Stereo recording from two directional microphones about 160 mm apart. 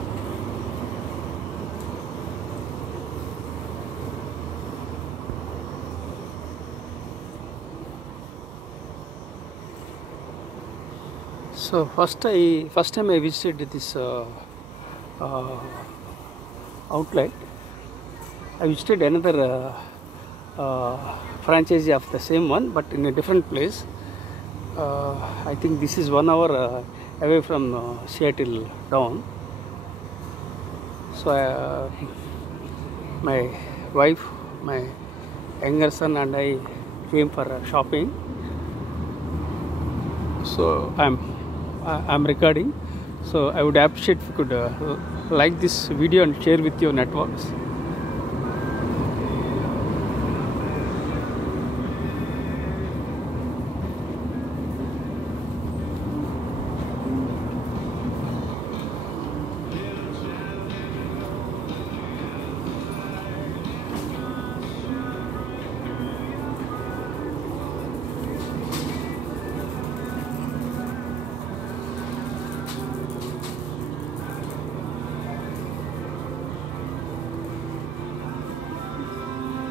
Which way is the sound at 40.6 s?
10° left (ahead or behind).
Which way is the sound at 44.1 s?
20° left (ahead or behind).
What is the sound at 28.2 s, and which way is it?
Speech, 30° right (ahead or behind).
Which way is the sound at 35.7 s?
25° left (ahead or behind).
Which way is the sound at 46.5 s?
35° right (ahead or behind).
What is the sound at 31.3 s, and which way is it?
Speech, 20° left (ahead or behind).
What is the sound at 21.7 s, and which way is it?
Speech, 35° left (ahead or behind).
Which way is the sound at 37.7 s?
15° left (ahead or behind).